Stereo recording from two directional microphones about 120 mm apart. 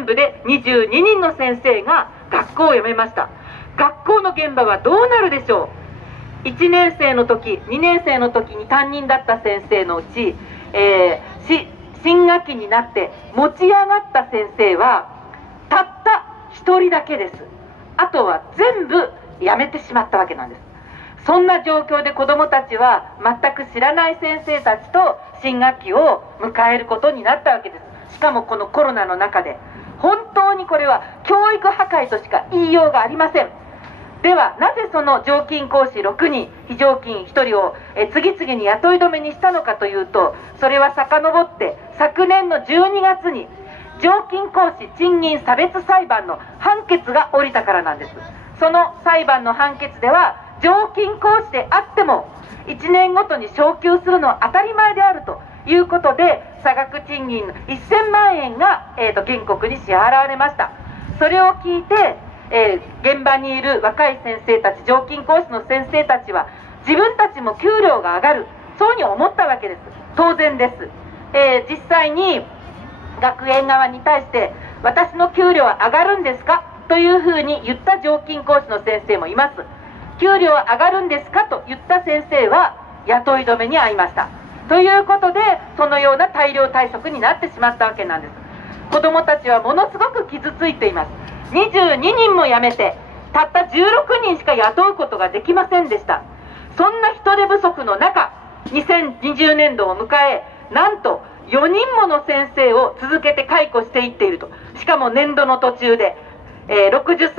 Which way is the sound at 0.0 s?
30° left (ahead or behind).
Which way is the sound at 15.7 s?
30° left (ahead or behind).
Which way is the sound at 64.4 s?
25° left (ahead or behind).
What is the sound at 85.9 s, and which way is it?
A man's voice, 25° left (ahead or behind).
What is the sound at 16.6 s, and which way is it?
A woman's voice, 30° left (ahead or behind).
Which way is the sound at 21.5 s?
30° left (ahead or behind).